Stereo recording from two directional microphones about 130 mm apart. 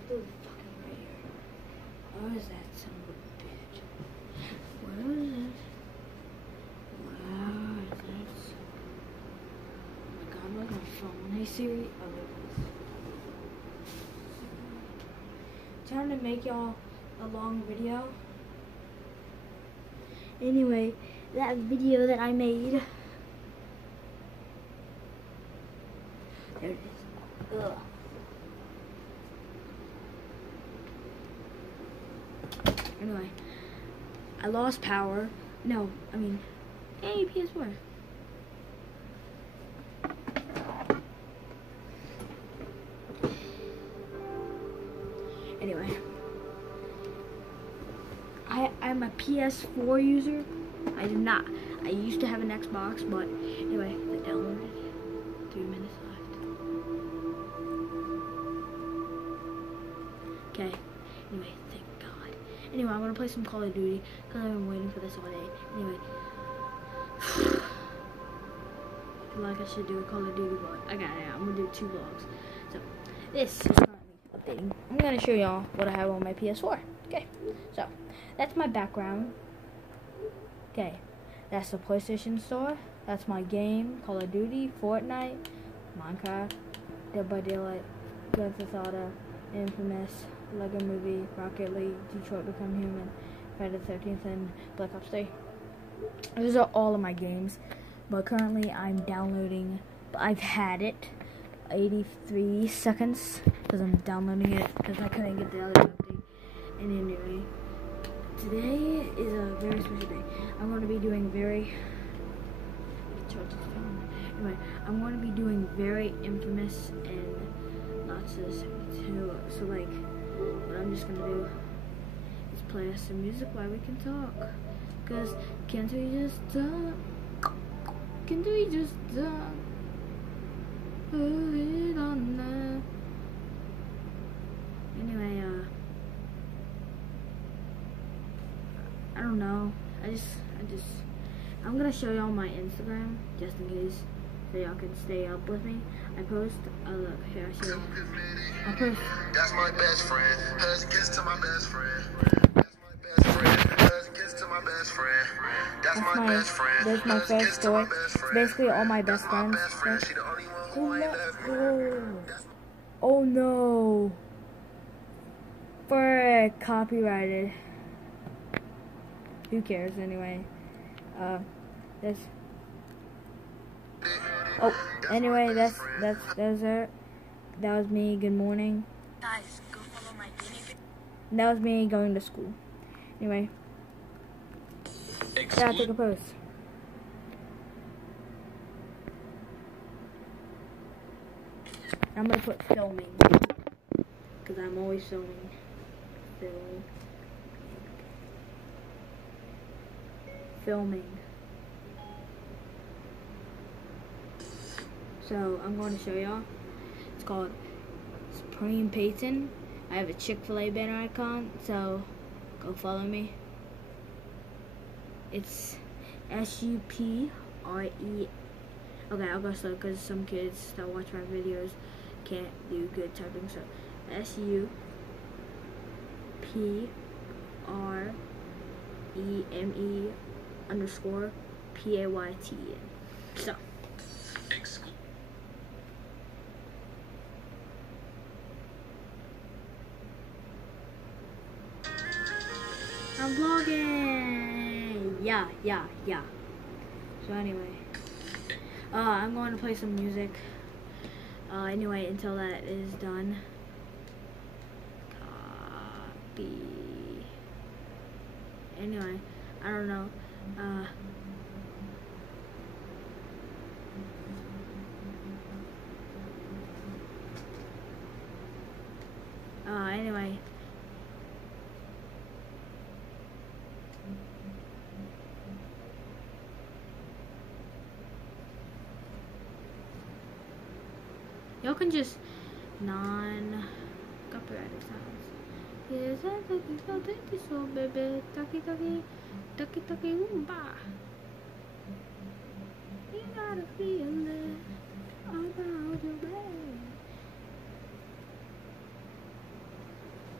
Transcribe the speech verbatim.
The fucking radio. Where is that son of a bitch? Where is it? Where is it? Oh my god, where's my phone? Hey Siri. Oh, there it is. Time to make y'all a long video. Anyway, that video that I made. There it is. Ugh. Anyway, I lost power. No, I mean, hey, P S four. Anyway, I I'm a P S four user. I did not. I used to have an Xbox, but anyway, I downloaded it. Three minutes left. Okay. Anyway, thank God. Anyway, I'm gonna play some Call of Duty because I've been waiting for this all day. Anyway, I feel like I should do a Call of Duty vlog. I got it. I'm gonna do two vlogs. So this is currently updating. I'm gonna show y'all what I have on my P S four. Okay. So that's my background. Okay. That's the PlayStation Store. That's my game, Call of Duty, Fortnite, Minecraft, Dead by Daylight, Grand Theft Auto, Infamous, Lego Movie, Rocket League, Detroit Become Human, Friday the thirteenth, and Black Ops three. Those are all of my games, but currently I'm downloading, I've had it, eighty-three seconds, because I'm downloading it, because I couldn't get the other update. And anyway, today is a very special day. I'm going to be doing very, anyway, I'm going to be doing very infamous and Nazis too. So like, what I'm just going to do is play us some music while we can talk. Cause can't we just talk? Can't we just talk? Put it on there. Anyway, uh, I don't know. I just, I just, I'm gonna show y'all my Instagram just in case, so y'all can stay up with me. I post, uh, look, here, I show you. I post. That's my best friend. Hers gets to my best friend. That's my best friend. Hers gets to my best friend. That's, That's my, my best friend. That's my first story. It's basically all my best friends. Best friend. She the only one who ain't left me. Oh. Oh no. for copyrighted. Who cares anyway? Uh, this. Oh, anyway, that's that's that's it. That was me. Good morning. Guys, go follow my video. That was me going to school. Anyway, Exclu gotta take a post. I'm gonna put filming because I'm always filming. Filming. Filming. So I'm going to show y'all. It's called Supreme Payton. I have a Chick-fil-A banner icon, so go follow me. It's S U P R E. Okay, I'll go slow because some kids that watch my videos can't do good typing. So S U P R E M E underscore P A Y T N. So. I'm vlogging. Yeah, yeah, yeah. So anyway, uh, I'm going to play some music. Uh, anyway, until that is done, copy. Anyway, I don't know. Uh, uh, anyway. Y'all can just non-copyrighted sounds. Yes, I think so, thank you so, baby. Taki taki, taki taki, oomba. You gotta feel it about your baby.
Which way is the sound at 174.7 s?
5° right (ahead or behind).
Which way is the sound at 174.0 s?
50° right (ahead or behind).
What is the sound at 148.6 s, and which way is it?
Speech, centre (ahead or behind).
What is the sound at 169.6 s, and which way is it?
Speech, 10° left (ahead or behind).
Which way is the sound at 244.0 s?
5° left (ahead or behind).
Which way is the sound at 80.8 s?
5° left (ahead or behind).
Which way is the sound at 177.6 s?
20° left (ahead or behind).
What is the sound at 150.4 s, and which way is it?
Speech, centre (ahead or behind).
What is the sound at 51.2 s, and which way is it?
A woman's voice, 5° left (ahead or behind).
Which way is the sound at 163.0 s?
15° left (ahead or behind).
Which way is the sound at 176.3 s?
10° left (ahead or behind).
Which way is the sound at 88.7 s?
5° left (ahead or behind).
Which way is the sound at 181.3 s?
20° left (ahead or behind).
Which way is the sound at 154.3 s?
25° right (ahead or behind).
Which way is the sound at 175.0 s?
10° left (ahead or behind).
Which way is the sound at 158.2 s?
20° right (ahead or behind).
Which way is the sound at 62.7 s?
5° left (ahead or behind).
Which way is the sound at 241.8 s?
20° right (ahead or behind).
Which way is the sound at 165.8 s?
15° left (ahead or behind).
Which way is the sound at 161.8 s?
15° right (ahead or behind).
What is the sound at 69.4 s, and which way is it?
Speech, 5° left (ahead or behind).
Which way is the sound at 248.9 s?
5° left (ahead or behind).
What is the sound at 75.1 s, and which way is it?
Speech, centre (ahead or behind).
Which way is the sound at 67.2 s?
5° left (ahead or behind).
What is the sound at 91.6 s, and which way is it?
Speech, centre (ahead or behind).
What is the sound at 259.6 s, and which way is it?
Speech, 5° right (ahead or behind).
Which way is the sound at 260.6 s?
Centre (ahead or behind).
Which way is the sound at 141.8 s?
5° left (ahead or behind).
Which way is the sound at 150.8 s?
20° left (ahead or behind).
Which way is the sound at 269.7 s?
Centre (ahead or behind).